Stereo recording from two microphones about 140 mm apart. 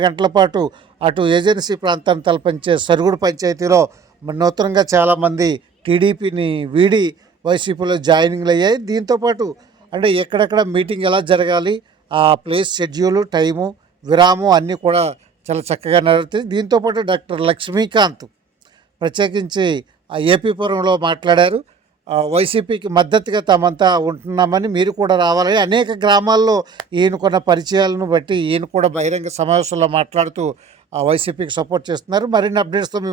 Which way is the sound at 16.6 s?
30° right (ahead or behind).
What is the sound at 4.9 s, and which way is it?
Speech, 15° right (ahead or behind).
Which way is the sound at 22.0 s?
50° right (ahead or behind).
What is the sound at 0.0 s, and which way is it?
Speech, 30° right (ahead or behind).